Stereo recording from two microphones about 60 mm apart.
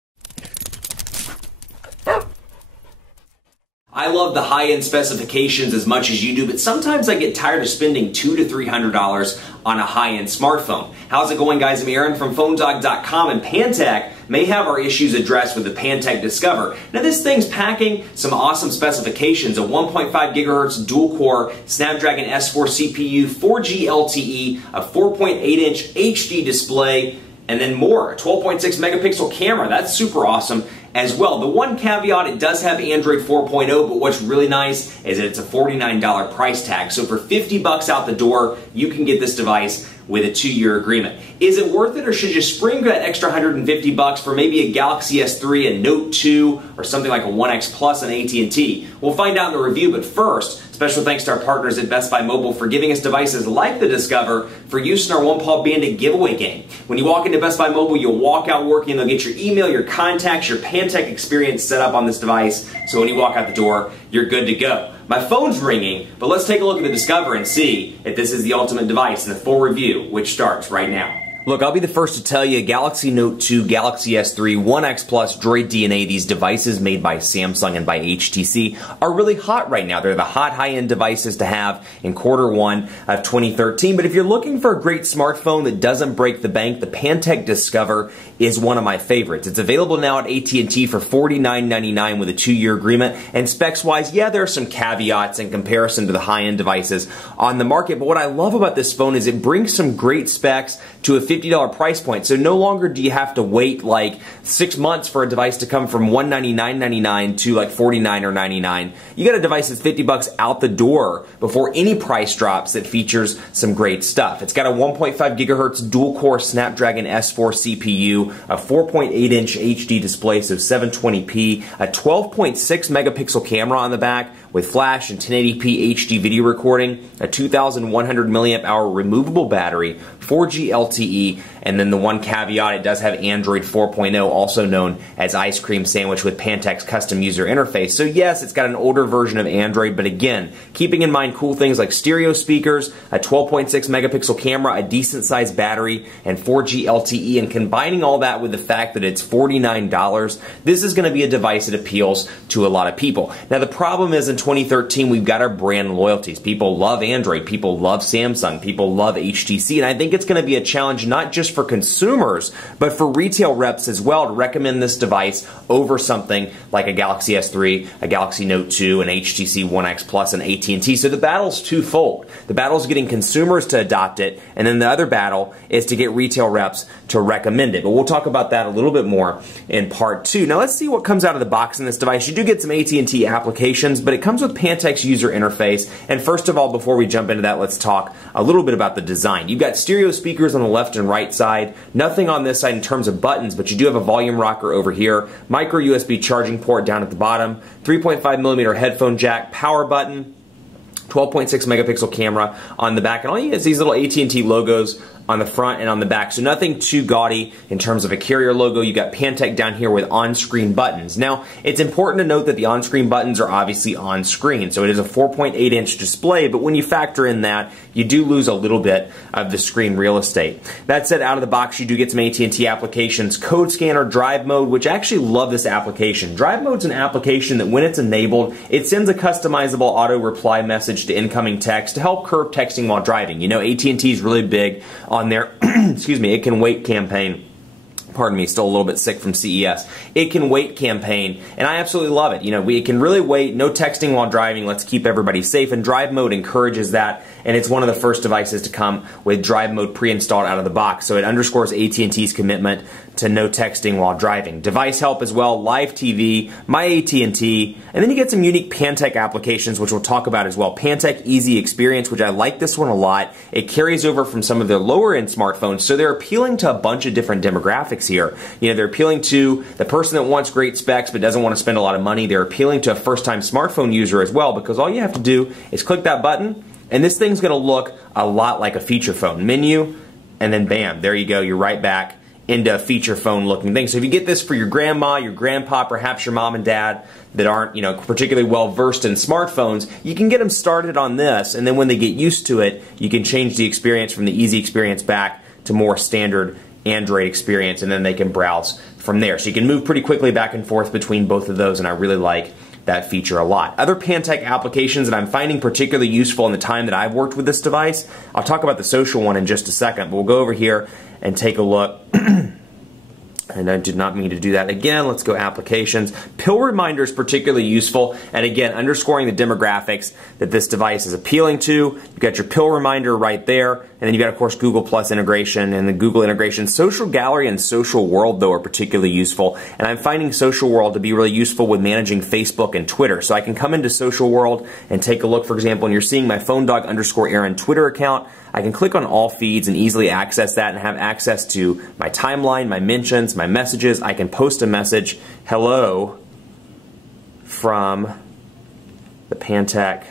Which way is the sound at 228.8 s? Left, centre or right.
Right.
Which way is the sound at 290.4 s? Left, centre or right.
Right.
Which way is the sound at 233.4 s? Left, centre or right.
Right.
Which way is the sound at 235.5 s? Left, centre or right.
Centre.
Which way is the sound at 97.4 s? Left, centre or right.
Right.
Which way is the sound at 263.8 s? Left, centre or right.
Centre.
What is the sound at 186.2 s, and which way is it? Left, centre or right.
Speech, right.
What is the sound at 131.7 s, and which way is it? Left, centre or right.
Speech, centre.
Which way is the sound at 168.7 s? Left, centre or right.
Right.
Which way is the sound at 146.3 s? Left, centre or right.
Centre.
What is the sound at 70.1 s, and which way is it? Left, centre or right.
Speech, centre.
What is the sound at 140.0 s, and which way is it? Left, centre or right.
Speech, centre.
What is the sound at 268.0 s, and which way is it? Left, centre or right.
A man's voice, right.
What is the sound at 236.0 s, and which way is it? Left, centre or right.
Speech, centre.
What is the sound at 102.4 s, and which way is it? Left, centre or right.
Speech, centre.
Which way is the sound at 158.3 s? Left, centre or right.
Right.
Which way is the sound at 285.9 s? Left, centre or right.
Centre.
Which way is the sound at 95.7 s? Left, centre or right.
Right.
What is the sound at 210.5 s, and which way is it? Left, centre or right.
Speech, centre.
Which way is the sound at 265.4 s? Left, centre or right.
Right.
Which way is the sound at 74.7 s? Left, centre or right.
Right.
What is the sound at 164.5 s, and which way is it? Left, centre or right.
Speech, centre.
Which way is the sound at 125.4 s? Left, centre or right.
Right.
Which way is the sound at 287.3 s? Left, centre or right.
Centre.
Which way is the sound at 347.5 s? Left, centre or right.
Right.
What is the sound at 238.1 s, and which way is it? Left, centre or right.
Speech, right.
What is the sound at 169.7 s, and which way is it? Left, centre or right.
Speech, centre.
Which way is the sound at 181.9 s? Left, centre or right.
Right.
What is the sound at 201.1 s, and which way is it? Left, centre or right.
Speech, right.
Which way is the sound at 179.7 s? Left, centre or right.
Right.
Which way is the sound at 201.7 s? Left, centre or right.
Centre.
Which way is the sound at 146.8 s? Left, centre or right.
Centre.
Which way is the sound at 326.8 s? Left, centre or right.
Right.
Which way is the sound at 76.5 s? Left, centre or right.
Right.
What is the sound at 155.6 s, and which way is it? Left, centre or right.
Speech, right.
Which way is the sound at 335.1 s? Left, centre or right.
Centre.